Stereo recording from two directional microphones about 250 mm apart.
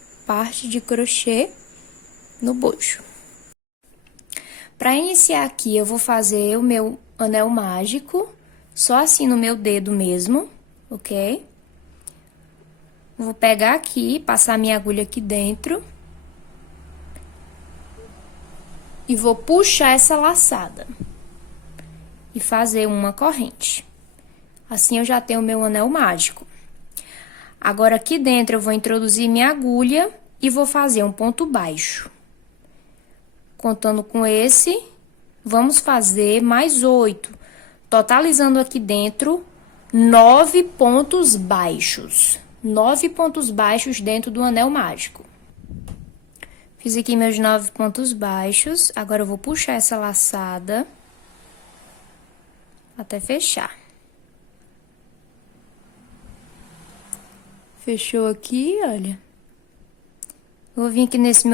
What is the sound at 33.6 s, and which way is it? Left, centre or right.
A woman's voice, left.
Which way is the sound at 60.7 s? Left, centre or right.
Left.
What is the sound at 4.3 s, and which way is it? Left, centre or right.
A woman's voice, left.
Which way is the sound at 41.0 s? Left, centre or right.
Left.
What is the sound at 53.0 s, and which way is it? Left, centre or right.
Speech, left.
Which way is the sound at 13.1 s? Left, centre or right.
Left.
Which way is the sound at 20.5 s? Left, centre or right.
Left.